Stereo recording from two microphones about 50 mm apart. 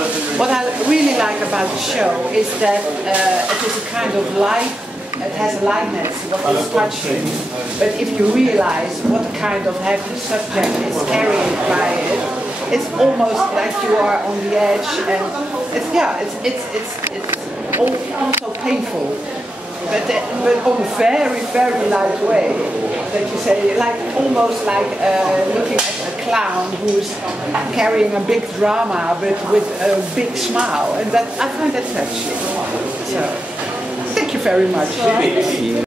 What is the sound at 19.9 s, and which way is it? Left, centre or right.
Speech, centre.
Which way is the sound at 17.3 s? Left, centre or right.
Right.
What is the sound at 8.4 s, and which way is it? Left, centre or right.
Speech, centre.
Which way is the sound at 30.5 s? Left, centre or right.
Centre.